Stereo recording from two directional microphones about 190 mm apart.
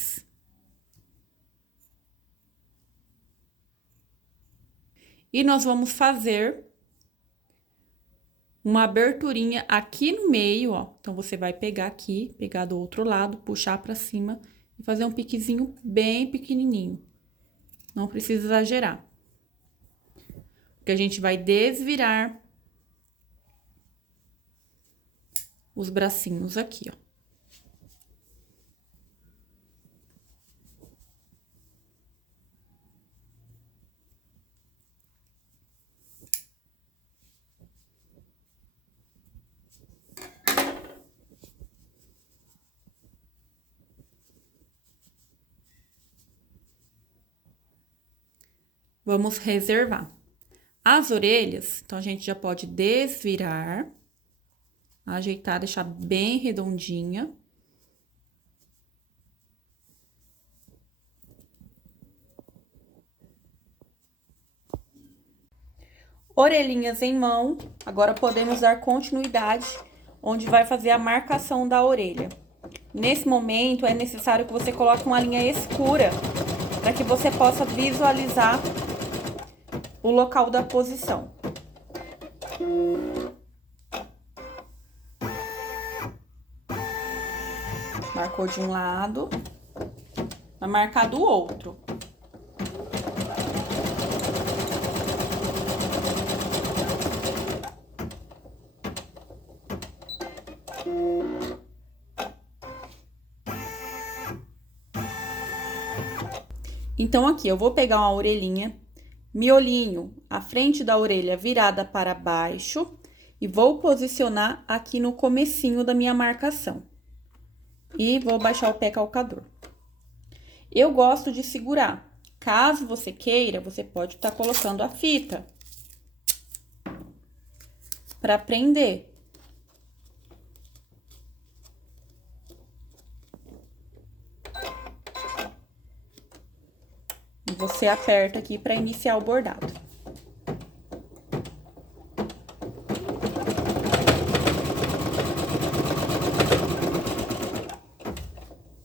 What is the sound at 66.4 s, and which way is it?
A woman's voice, 10° right (ahead or behind).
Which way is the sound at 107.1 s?
15° right (ahead or behind).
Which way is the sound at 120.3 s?
20° right (ahead or behind).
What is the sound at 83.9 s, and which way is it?
Music, 10° left (ahead or behind).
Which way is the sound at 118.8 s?
15° right (ahead or behind).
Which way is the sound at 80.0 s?
15° right (ahead or behind).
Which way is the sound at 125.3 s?
30° right (ahead or behind).